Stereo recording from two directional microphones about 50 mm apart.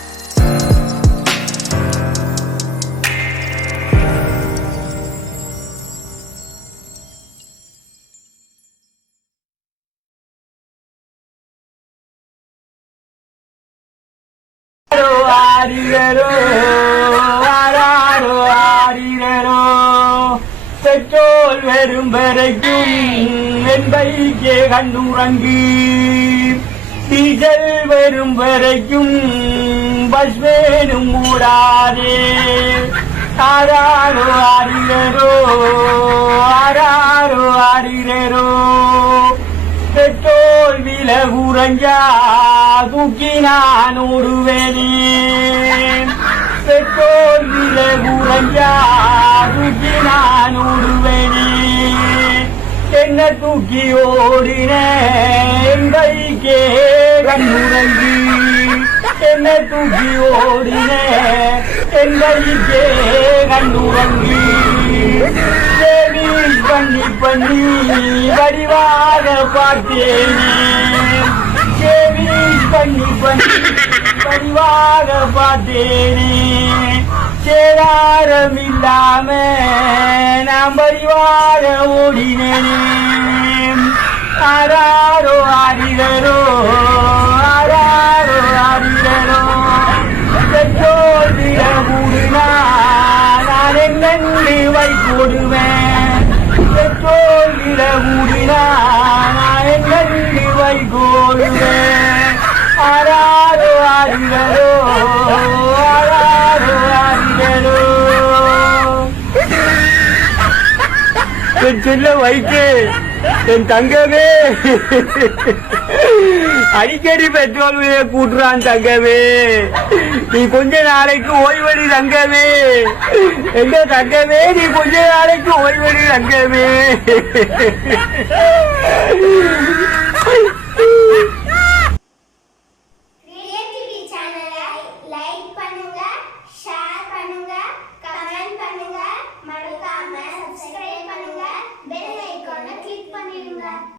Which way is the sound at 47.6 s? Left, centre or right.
Left.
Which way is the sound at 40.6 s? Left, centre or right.
Left.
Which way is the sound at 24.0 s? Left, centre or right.
Left.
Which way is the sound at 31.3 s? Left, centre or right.
Left.